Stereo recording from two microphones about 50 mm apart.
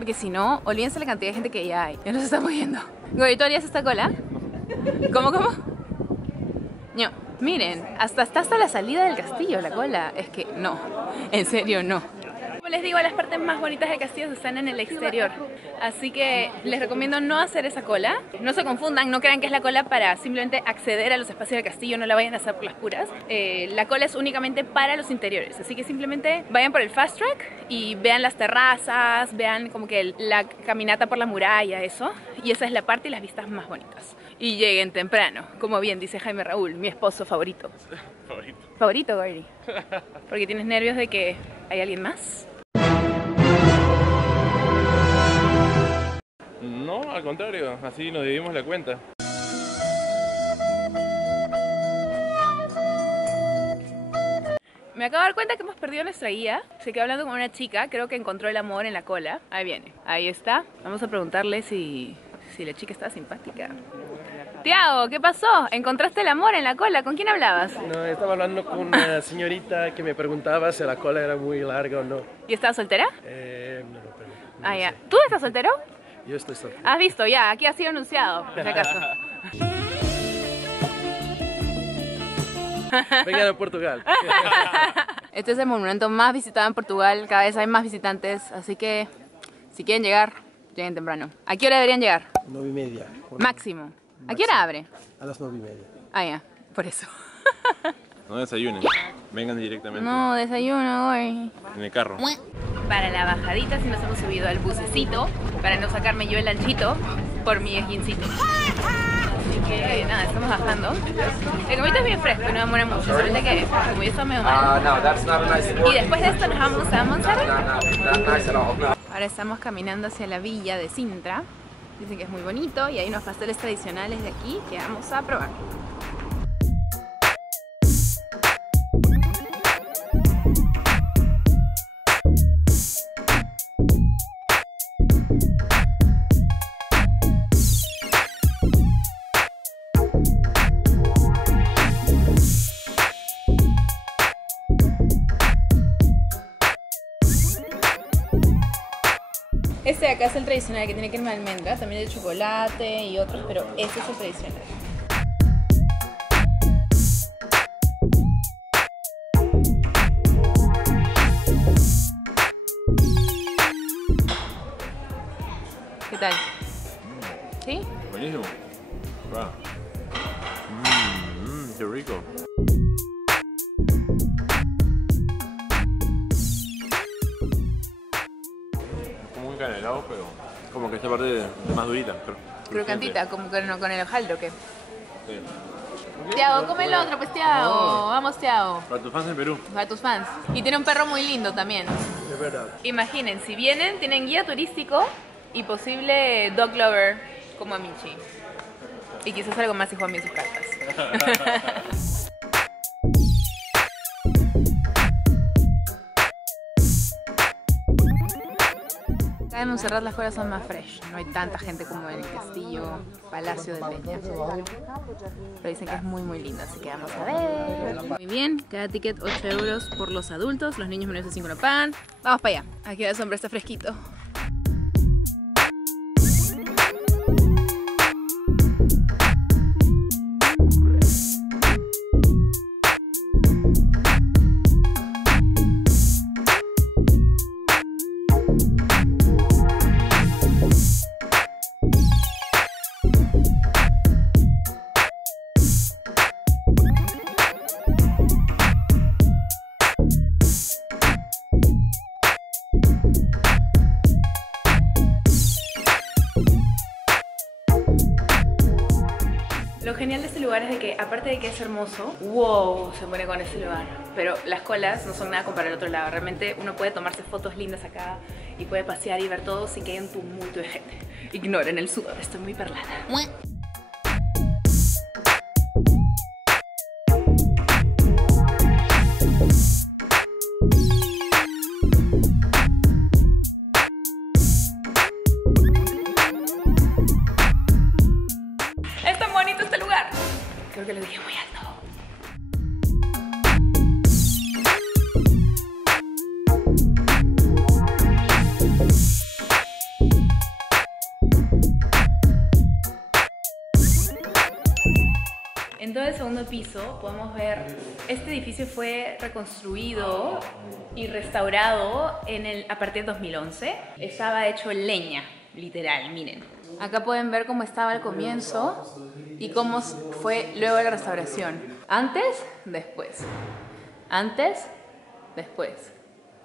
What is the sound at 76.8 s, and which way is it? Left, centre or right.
A woman's voice, right.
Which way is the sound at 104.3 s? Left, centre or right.
Centre.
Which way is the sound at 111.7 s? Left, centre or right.
Centre.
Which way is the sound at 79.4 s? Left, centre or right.
Right.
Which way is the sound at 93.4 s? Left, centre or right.
Centre.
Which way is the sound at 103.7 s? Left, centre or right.
Right.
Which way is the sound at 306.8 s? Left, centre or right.
Centre.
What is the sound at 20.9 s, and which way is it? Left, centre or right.
Speech, centre.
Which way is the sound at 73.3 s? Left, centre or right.
Centre.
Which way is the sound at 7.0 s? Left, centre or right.
Centre.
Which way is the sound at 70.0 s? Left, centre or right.
Centre.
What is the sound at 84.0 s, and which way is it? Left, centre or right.
A woman's voice, centre.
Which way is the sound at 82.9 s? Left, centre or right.
Right.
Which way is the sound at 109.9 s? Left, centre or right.
Centre.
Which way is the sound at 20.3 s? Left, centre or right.
Centre.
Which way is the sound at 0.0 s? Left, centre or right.
Centre.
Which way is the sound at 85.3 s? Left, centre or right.
Centre.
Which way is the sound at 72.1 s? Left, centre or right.
Centre.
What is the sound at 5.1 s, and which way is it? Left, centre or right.
Speech, centre.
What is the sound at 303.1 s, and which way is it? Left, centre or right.
Music, centre.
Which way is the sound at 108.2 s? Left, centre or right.
Centre.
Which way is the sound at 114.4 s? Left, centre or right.
Right.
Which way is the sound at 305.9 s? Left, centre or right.
Centre.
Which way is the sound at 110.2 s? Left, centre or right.
Right.